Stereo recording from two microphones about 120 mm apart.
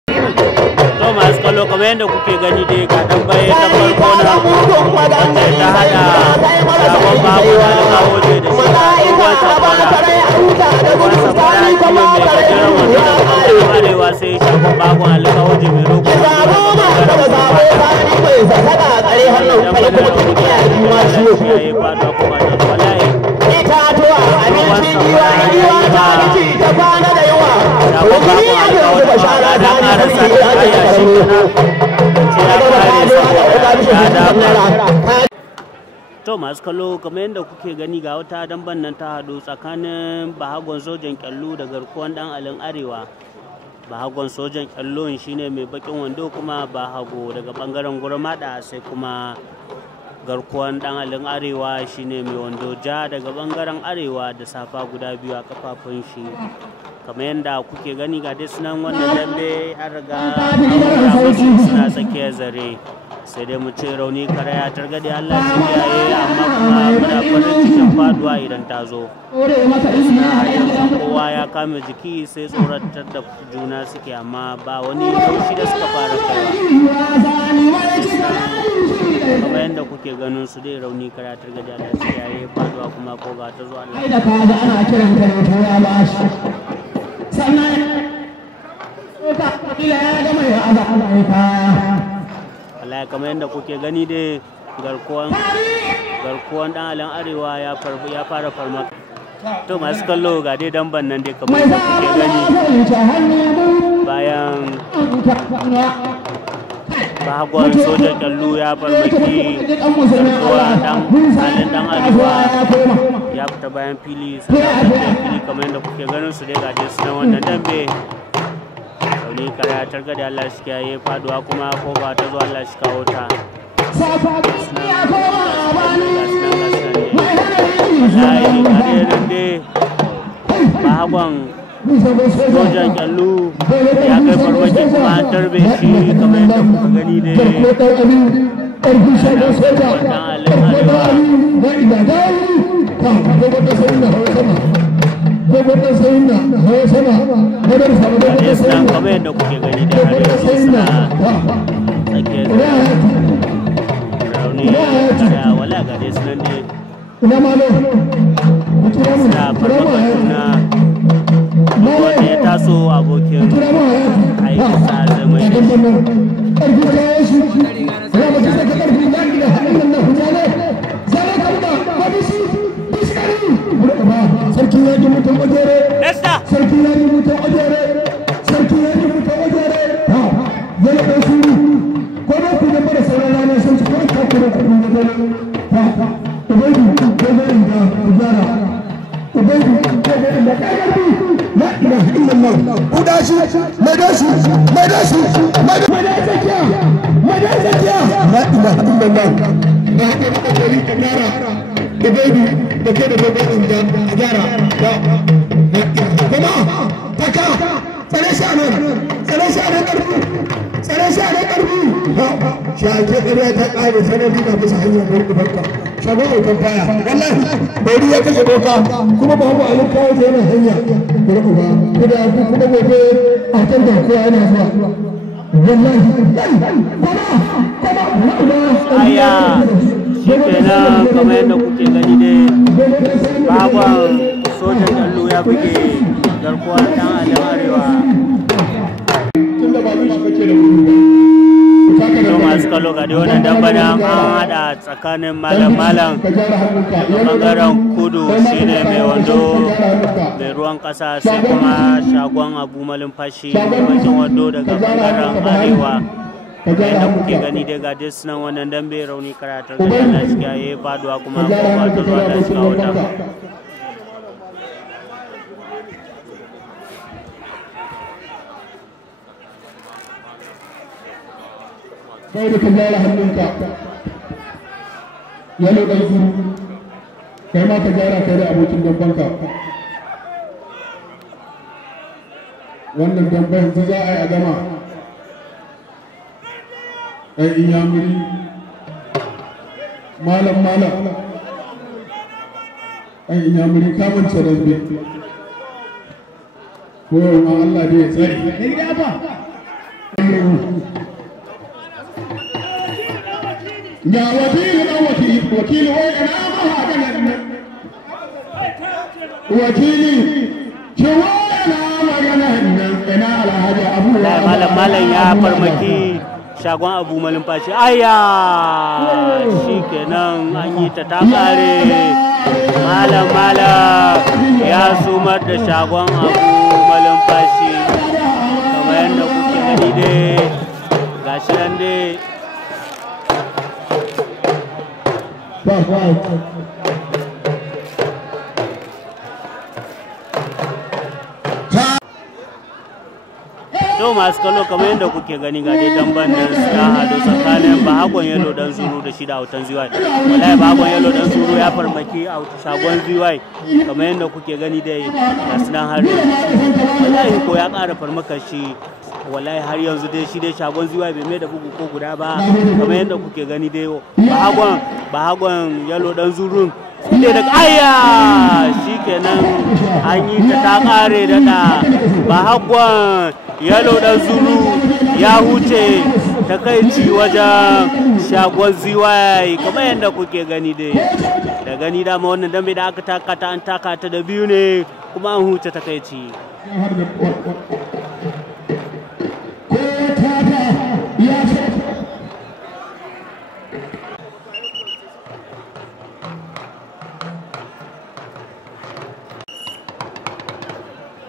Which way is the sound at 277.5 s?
40° left (ahead or behind).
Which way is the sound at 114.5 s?
40° left (ahead or behind).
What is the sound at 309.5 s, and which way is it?
A man's voice, 40° left (ahead or behind).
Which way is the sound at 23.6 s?
35° right (ahead or behind).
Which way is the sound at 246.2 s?
40° left (ahead or behind).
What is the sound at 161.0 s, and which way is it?
Music, 35° right (ahead or behind).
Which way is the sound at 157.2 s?
40° left (ahead or behind).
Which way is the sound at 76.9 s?
45° left (ahead or behind).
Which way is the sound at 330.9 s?
35° right (ahead or behind).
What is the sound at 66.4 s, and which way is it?
Speech, 40° left (ahead or behind).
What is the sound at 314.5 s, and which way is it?
A man's voice, 10° left (ahead or behind).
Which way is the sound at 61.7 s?
15° left (ahead or behind).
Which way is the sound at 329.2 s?
40° left (ahead or behind).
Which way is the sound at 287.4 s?
40° left (ahead or behind).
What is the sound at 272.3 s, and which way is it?
A man's voice, 50° left (ahead or behind).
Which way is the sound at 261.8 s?
20° left (ahead or behind).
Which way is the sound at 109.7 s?
40° left (ahead or behind).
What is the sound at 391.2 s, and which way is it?
Music, 40° left (ahead or behind).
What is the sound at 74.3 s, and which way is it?
Speech, 15° left (ahead or behind).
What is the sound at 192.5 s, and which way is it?
Speech, 30° right (ahead or behind).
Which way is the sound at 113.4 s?
20° left (ahead or behind).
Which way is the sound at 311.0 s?
40° left (ahead or behind).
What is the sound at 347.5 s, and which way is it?
A man's voice, 15° left (ahead or behind).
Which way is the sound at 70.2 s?
25° left (ahead or behind).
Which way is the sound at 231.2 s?
15° left (ahead or behind).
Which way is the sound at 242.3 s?
15° left (ahead or behind).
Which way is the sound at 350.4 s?
15° left (ahead or behind).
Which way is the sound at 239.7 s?
40° left (ahead or behind).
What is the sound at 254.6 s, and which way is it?
A man's voice, 40° left (ahead or behind).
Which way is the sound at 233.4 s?
20° left (ahead or behind).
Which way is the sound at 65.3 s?
40° left (ahead or behind).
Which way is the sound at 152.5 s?
40° left (ahead or behind).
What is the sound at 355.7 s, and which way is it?
A man's voice, 15° left (ahead or behind).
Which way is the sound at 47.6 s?
15° left (ahead or behind).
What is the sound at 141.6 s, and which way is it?
A man's voice, 40° left (ahead or behind).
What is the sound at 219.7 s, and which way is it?
Speech, 30° left (ahead or behind).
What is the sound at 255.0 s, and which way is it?
A man's voice, 15° left (ahead or behind).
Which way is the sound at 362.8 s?
15° left (ahead or behind).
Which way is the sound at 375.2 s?
15° left (ahead or behind).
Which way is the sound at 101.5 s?
45° left (ahead or behind).